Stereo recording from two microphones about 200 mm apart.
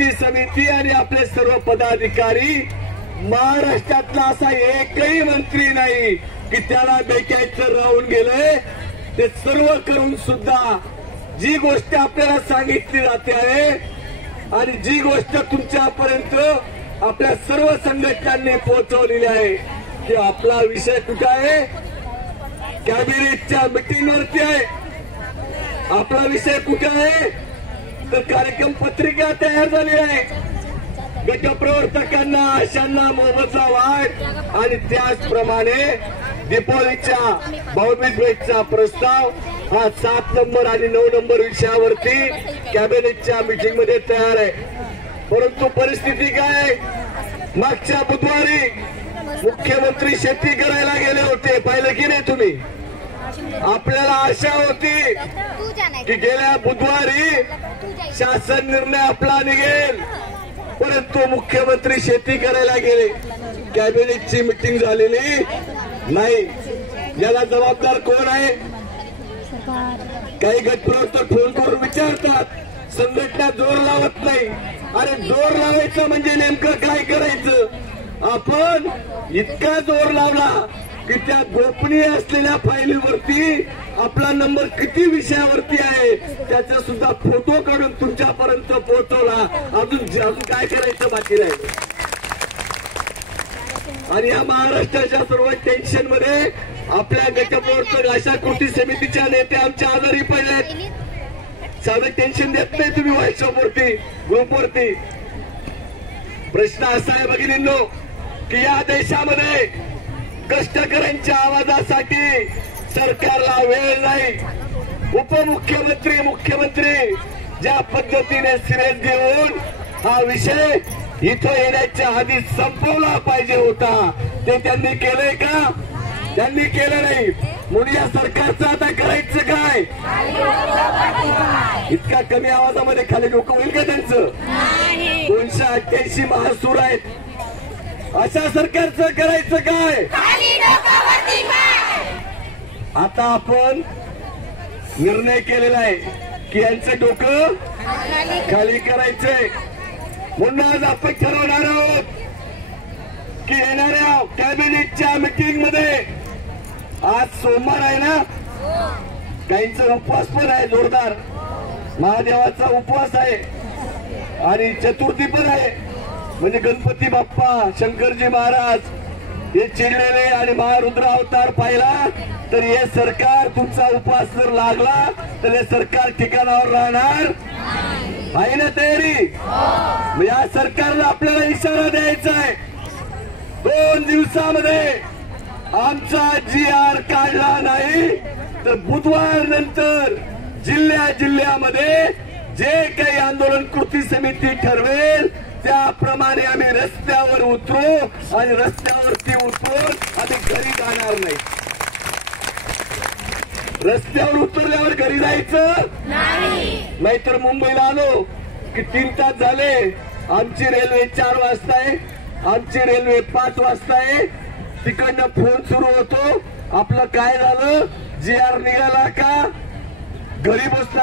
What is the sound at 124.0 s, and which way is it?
A man's voice, 55° left (ahead or behind).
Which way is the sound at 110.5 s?
65° left (ahead or behind).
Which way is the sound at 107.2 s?
65° left (ahead or behind).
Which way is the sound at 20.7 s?
55° left (ahead or behind).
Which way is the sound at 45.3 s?
65° left (ahead or behind).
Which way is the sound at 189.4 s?
25° right (ahead or behind).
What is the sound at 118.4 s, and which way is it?
A man's voice, 65° left (ahead or behind).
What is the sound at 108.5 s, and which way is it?
A man's voice, 65° left (ahead or behind).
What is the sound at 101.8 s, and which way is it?
A man's voice, 65° left (ahead or behind).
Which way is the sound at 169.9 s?
60° left (ahead or behind).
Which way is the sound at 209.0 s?
65° left (ahead or behind).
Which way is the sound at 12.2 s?
60° left (ahead or behind).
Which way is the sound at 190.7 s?
60° left (ahead or behind).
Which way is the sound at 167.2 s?
55° left (ahead or behind).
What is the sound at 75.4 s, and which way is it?
A man's voice, 65° left (ahead or behind).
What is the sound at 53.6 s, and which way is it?
A man's voice, 65° left (ahead or behind).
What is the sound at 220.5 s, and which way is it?
A man's voice, 65° left (ahead or behind).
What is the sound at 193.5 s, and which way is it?
A man's voice, 55° left (ahead or behind).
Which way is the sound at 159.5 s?
60° left (ahead or behind).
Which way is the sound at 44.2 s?
70° left (ahead or behind).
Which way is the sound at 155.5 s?
60° left (ahead or behind).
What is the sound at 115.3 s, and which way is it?
Speech, 65° left (ahead or behind).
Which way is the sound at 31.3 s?
60° left (ahead or behind).